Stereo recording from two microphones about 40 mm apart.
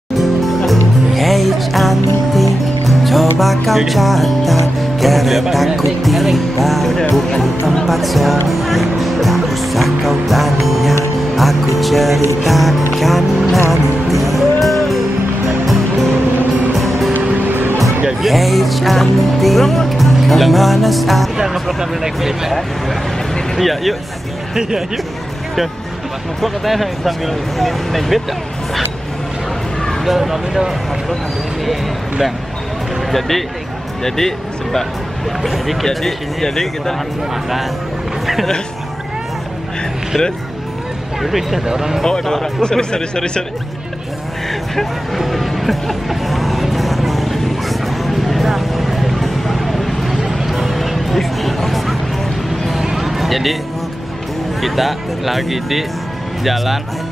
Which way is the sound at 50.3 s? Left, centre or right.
Centre.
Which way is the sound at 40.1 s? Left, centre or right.
Centre.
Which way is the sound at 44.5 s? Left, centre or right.
Centre.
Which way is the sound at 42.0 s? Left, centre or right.
Centre.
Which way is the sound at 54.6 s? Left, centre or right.
Centre.